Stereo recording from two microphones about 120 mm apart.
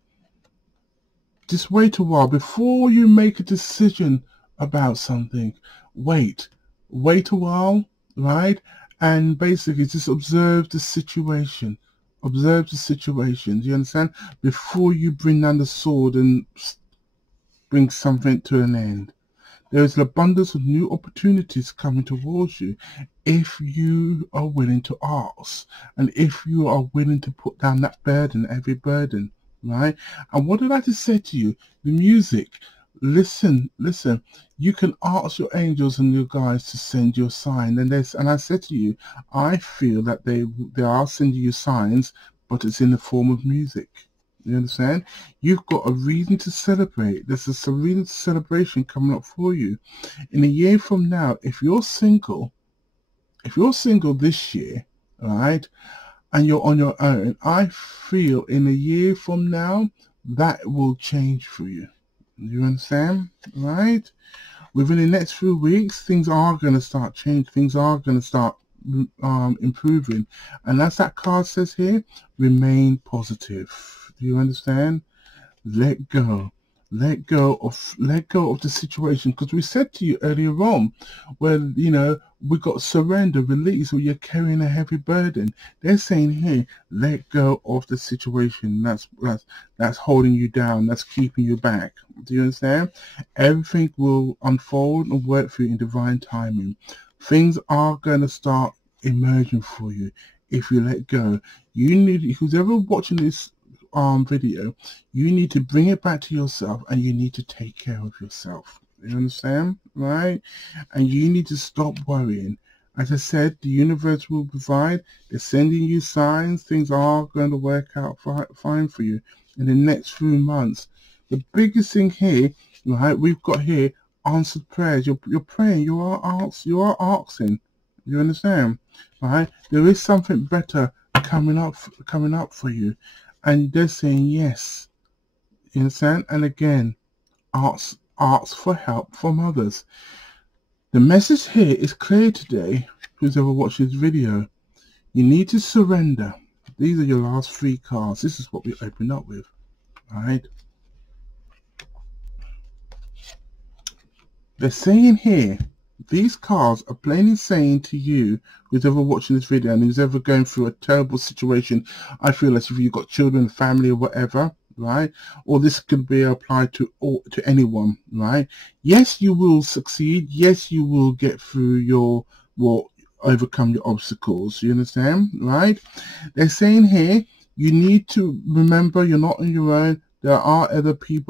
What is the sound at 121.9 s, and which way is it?
Speech, 40° left (ahead or behind).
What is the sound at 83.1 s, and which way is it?
Speech, 40° left (ahead or behind).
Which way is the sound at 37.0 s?
40° left (ahead or behind).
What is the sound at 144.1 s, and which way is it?
Speech, 45° left (ahead or behind).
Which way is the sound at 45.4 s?
30° left (ahead or behind).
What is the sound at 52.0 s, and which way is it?
Speech, 35° left (ahead or behind).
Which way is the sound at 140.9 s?
40° left (ahead or behind).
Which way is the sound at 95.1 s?
45° left (ahead or behind).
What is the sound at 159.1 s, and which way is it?
Speech, 40° left (ahead or behind).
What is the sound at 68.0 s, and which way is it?
Speech, 35° left (ahead or behind).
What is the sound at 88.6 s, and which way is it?
Speech, 35° left (ahead or behind).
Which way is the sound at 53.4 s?
45° left (ahead or behind).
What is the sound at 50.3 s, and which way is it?
Speech, 45° left (ahead or behind).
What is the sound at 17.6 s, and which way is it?
Speech, 40° left (ahead or behind).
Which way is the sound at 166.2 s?
45° left (ahead or behind).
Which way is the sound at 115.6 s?
45° left (ahead or behind).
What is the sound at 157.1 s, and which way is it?
Speech, 45° left (ahead or behind).